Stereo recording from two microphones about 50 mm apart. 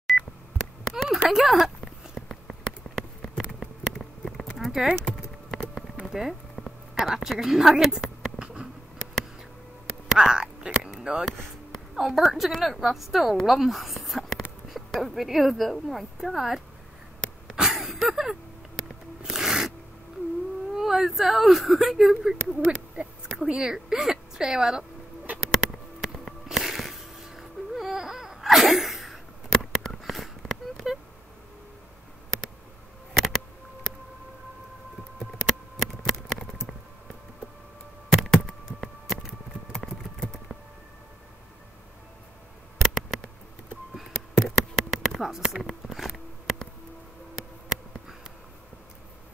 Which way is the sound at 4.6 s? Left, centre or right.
Centre.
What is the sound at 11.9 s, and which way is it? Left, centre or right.
A woman's voice, centre.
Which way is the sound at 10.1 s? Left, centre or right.
Centre.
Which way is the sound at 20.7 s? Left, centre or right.
Centre.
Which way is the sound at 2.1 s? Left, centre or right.
Centre.